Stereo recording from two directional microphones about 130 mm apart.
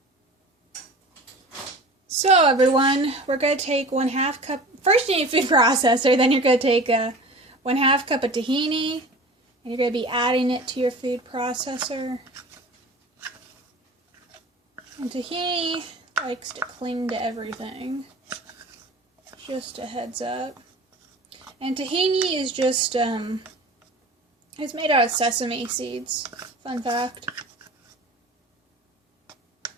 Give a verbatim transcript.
So everyone, we're going to take one half cup, first you need a food processor, then you're going to take a one half cup of tahini, and you're going to be adding it to your food processor. And tahini likes to cling to everything, just a heads up. And tahini is just, um, it's made out of sesame seeds, fun fact.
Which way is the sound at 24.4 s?
40° right (ahead or behind).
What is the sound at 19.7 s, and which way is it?
Speech, 40° right (ahead or behind).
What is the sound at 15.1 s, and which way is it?
A child's voice, 40° right (ahead or behind).